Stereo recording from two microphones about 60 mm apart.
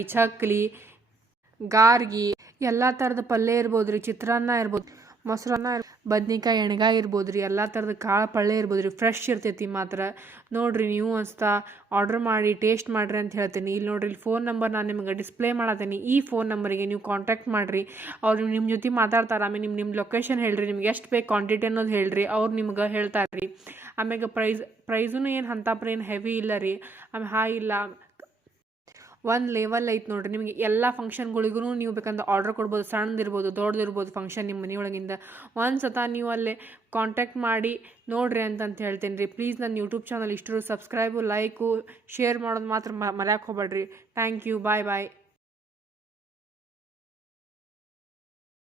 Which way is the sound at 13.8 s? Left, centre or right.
Right.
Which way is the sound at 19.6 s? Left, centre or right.
Right.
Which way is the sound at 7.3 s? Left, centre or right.
Right.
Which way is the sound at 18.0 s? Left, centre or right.
Right.